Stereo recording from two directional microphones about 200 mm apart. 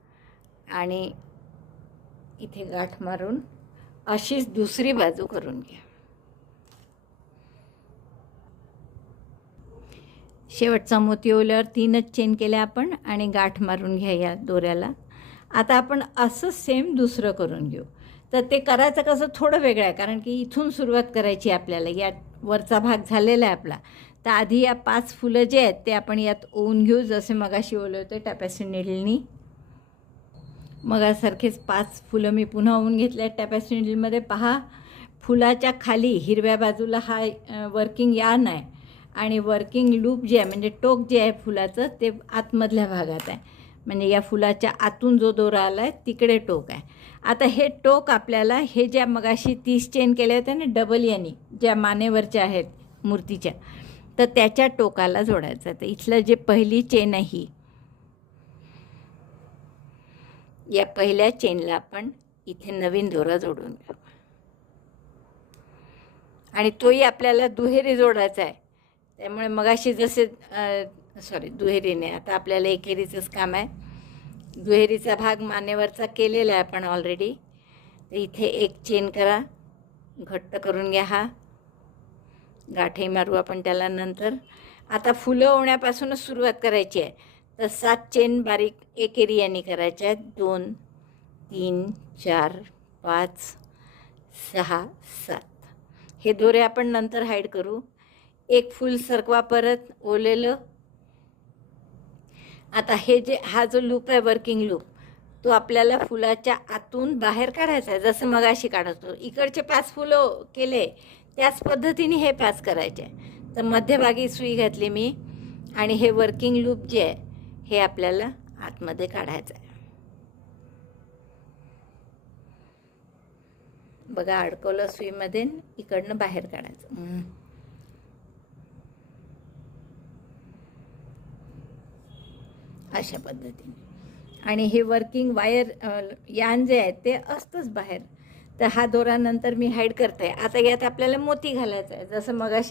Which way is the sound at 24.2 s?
45° left (ahead or behind).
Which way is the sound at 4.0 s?
30° left (ahead or behind).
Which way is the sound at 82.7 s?
45° left (ahead or behind).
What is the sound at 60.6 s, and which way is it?
A woman's voice, 45° left (ahead or behind).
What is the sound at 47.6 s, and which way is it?
A woman's voice, 50° left (ahead or behind).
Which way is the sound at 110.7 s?
40° left (ahead or behind).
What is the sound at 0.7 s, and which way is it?
A woman's voice, 50° left (ahead or behind).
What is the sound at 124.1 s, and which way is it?
A woman's voice, 45° left (ahead or behind).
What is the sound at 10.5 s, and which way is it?
A woman's voice, 40° left (ahead or behind).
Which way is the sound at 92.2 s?
45° left (ahead or behind).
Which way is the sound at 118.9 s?
45° left (ahead or behind).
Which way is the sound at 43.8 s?
40° left (ahead or behind).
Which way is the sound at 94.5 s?
45° left (ahead or behind).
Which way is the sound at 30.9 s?
35° left (ahead or behind).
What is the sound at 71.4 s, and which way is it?
A woman's voice, 45° left (ahead or behind).